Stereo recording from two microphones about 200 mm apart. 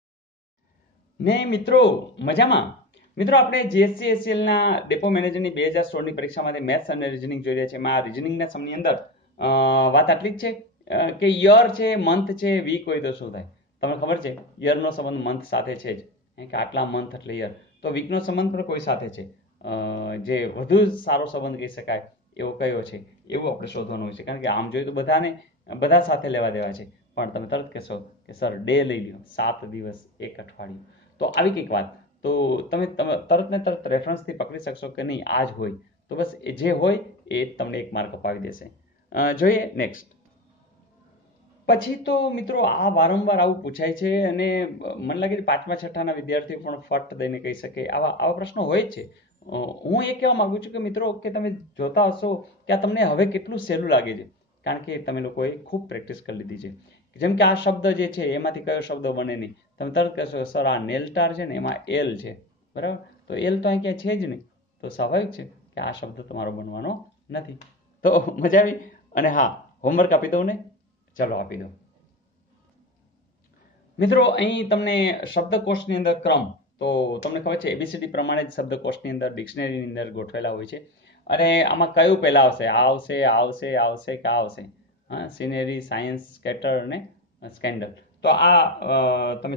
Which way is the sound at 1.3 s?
60° left (ahead or behind).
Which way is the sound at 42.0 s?
65° left (ahead or behind).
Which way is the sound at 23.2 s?
60° left (ahead or behind).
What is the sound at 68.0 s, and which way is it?
A man's voice, 45° left (ahead or behind).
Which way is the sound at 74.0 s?
65° left (ahead or behind).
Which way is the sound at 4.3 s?
60° left (ahead or behind).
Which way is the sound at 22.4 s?
60° left (ahead or behind).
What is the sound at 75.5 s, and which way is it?
Speech, 65° left (ahead or behind).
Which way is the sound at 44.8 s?
60° left (ahead or behind).